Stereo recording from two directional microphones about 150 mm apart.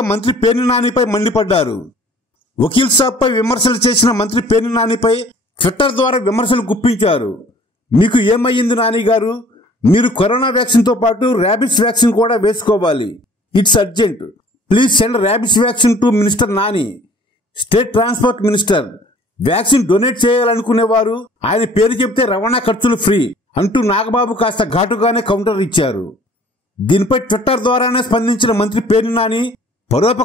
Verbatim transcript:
మంత్రి పేర్ని నానిపై మండిపడ్డారు. వకీల్ సాబ్పై విమర్శలు చేసిన మంత్రి పేర్ని నానిపై ట్విట్టర్ ద్వారా విమర్శలు గుప్పించారు. మీకు ఏమయ్యింది నాని గారు? మీరు కరోనా వ్యాక్సిన్ తో పాటు ర్యాబిస్ వ్యాక్సిన్ కూడా వేసుకోవాలి. It's urgent. Please send rabies vaccine to minister Nani, state transport minister. Vaccine donate చేయాలనుకునేవారు ఆయన పేరు చెప్తే రవాణా ఖర్చులు ఫ్రీ అంటూ నాగబాబు కాస్త ఘాటుగానే కౌంటర్ ఇచ్చారు. దీనిపై ట్విట్టర్ ద్వారానే స్పందించిన మంత్రి పేర్ని నాని పరోప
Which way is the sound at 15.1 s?
40° left (ahead or behind).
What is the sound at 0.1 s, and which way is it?
A man's voice, 40° left (ahead or behind).